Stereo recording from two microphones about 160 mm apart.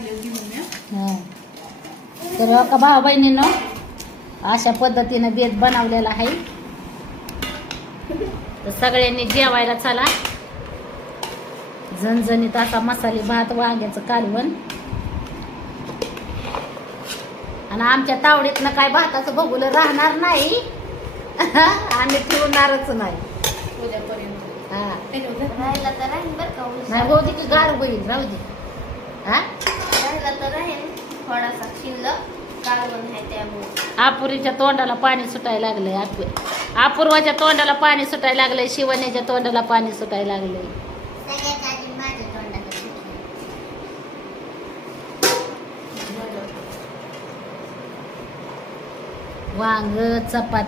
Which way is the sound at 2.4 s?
20° left (ahead or behind).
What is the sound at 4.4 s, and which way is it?
A woman's voice, 20° left (ahead or behind).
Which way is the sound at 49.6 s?
Centre (ahead or behind).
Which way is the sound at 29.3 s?
20° left (ahead or behind).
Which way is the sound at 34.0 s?
5° left (ahead or behind).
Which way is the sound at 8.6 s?
10° left (ahead or behind).